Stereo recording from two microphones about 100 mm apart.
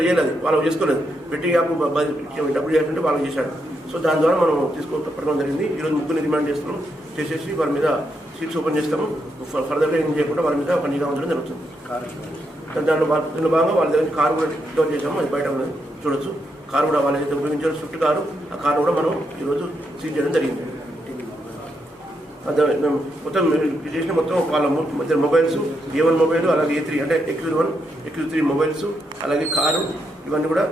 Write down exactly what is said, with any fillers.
చేయలేదు, వాళ్ళకి చేసుకోలేదు. పెట్టి యాప్ డబ్బులు చేయాలంటే వాళ్ళకి చేశాడు. సో దాని ద్వారా మనం తీసుకో పట్టడం జరిగింది. ఈరోజు ముగ్గురిని రిమాండ్ చేస్తున్నాం, చేసేసి వాళ్ళ మీద సీట్స్ ఓపెన్ చేస్తాము. ఫర్దర్గా ఏం చేయకుండా వాళ్ళ మీద ఒక నిఘా ఉంచడం జరుగుతుంది. దాంట్లో దీనిలో భాగంగా వాళ్ళ దగ్గర కారు కూడా డౌన్ చేసాము, అది బయట ఉన్నది చూడొచ్చు. కారు కూడా వాళ్ళు ఏదైతే ఉపయోగించారో స్విఫ్ట్ కారు, ఆ కారు కూడా మనం ఈరోజు సీజ్ చేయడం జరిగింది. అదే మేము మొత్తం చేసిన మొత్తం వాళ్ళ మధ్య మొబైల్స్, ఏ వన్ మొబైల్ అలాగే ఏ త్రీ అంటే ఎక్యూ వన్ ఎక్యూ త్రీ మొబైల్స్ అలాగే కారు ఇవన్నీ కూడా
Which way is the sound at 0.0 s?
5° right (ahead or behind).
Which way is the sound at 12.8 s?
10° right (ahead or behind).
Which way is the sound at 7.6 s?
5° right (ahead or behind).